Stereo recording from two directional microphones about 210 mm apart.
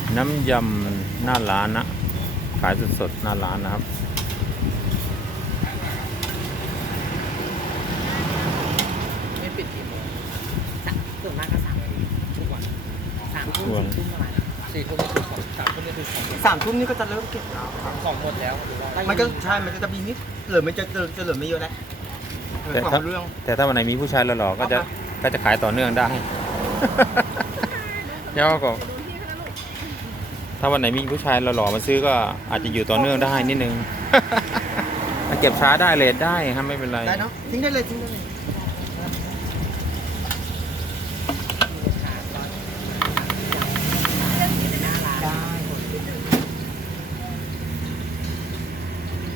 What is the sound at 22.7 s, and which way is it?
Speech, 15° left (ahead or behind).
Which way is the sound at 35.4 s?
15° left (ahead or behind).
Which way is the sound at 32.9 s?
5° left (ahead or behind).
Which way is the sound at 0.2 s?
5° left (ahead or behind).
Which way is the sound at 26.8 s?
10° left (ahead or behind).